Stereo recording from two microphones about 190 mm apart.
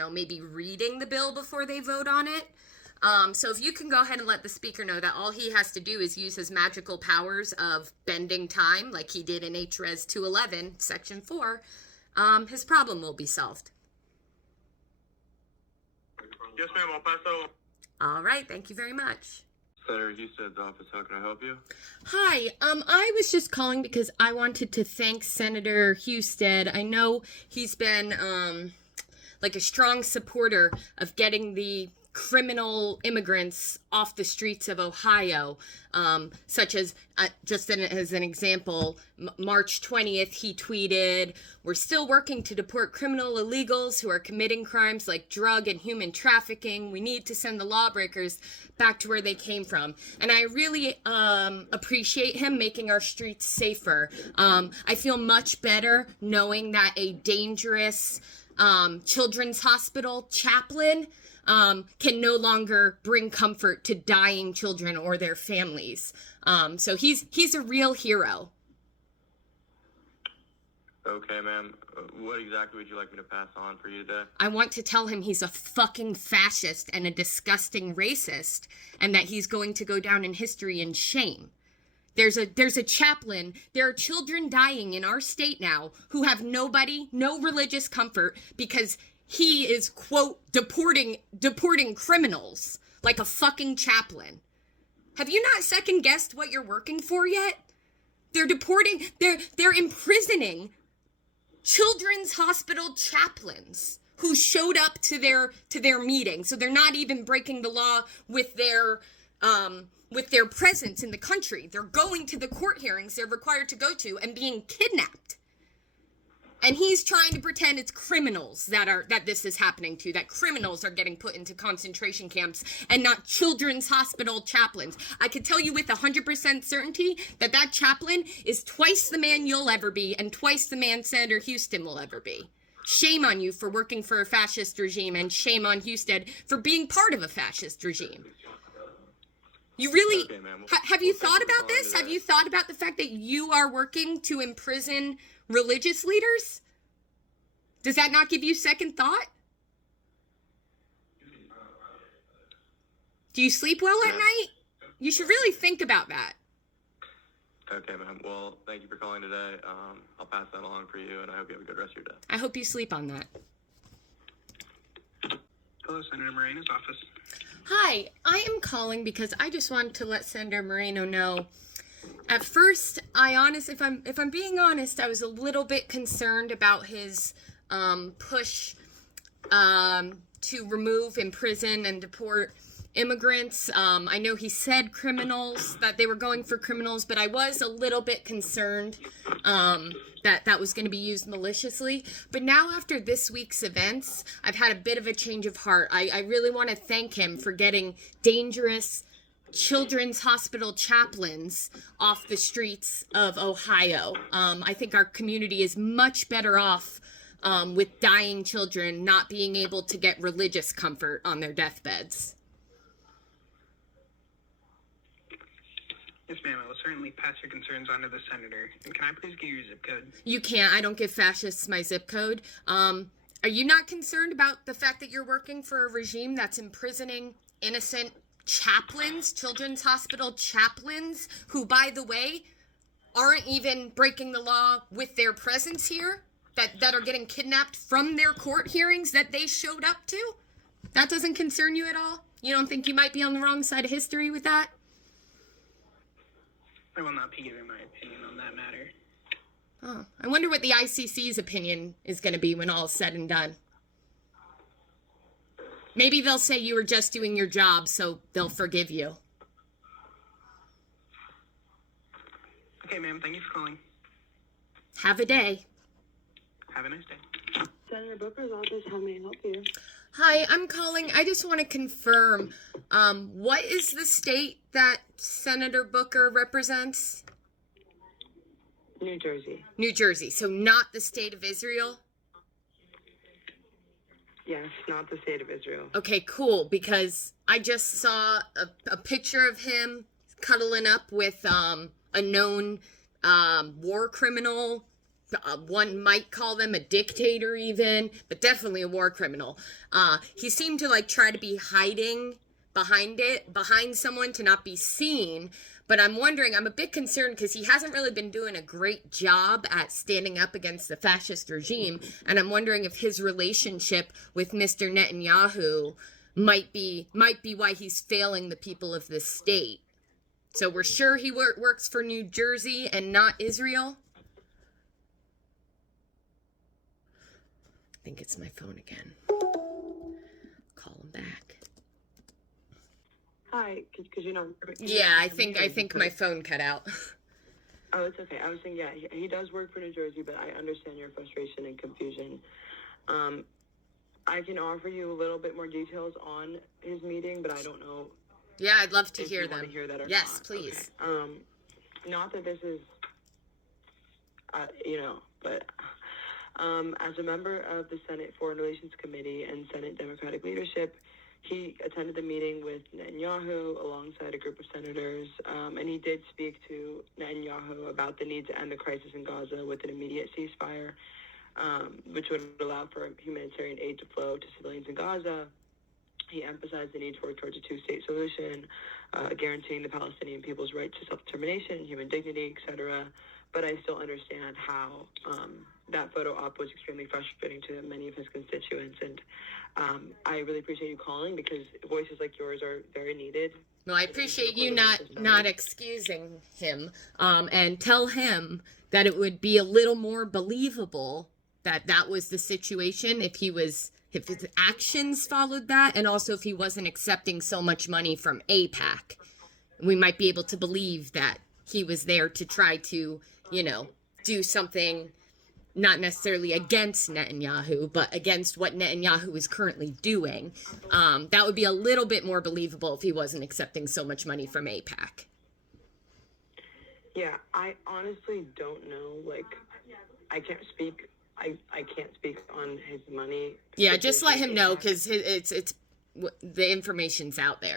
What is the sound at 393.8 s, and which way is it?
Speech, 5° right (ahead or behind).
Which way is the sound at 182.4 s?
10° right (ahead or behind).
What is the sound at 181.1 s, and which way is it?
A woman's voice, 5° right (ahead or behind).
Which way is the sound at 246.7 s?
35° left (ahead or behind).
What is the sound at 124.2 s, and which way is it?
A woman's voice, 5° right (ahead or behind).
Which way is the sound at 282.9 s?
30° left (ahead or behind).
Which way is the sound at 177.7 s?
5° right (ahead or behind).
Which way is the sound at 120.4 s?
35° left (ahead or behind).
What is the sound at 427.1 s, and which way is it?
Speech, 35° left (ahead or behind).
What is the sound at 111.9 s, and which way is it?
A woman's voice, 40° left (ahead or behind).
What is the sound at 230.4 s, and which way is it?
A woman's voice, 5° right (ahead or behind).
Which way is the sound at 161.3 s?
35° left (ahead or behind).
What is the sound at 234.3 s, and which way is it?
A woman's voice, 40° left (ahead or behind).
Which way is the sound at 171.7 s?
10° right (ahead or behind).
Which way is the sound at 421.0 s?
10° right (ahead or behind).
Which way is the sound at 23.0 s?
10° right (ahead or behind).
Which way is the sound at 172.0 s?
45° left (ahead or behind).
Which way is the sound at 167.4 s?
10° right (ahead or behind).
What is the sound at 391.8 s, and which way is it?
Speech, 30° left (ahead or behind).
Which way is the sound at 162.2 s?
5° right (ahead or behind).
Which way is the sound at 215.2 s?
35° left (ahead or behind).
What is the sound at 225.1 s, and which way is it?
A woman's voice, 40° left (ahead or behind).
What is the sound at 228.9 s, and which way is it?
A woman's voice, 40° left (ahead or behind).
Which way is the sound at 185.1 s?
40° left (ahead or behind).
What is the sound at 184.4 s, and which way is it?
A woman's voice, 5° right (ahead or behind).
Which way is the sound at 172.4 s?
40° left (ahead or behind).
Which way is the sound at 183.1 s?
10° right (ahead or behind).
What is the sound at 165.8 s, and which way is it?
A man's voice, 35° left (ahead or behind).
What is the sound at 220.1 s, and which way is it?
Speech, 10° right (ahead or behind).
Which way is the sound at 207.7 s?
10° right (ahead or behind).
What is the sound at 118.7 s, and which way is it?
A woman's voice, 5° right (ahead or behind).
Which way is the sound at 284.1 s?
35° left (ahead or behind).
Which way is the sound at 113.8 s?
5° right (ahead or behind).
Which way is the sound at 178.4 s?
5° right (ahead or behind).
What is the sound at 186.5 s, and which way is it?
A woman's voice, 10° right (ahead or behind).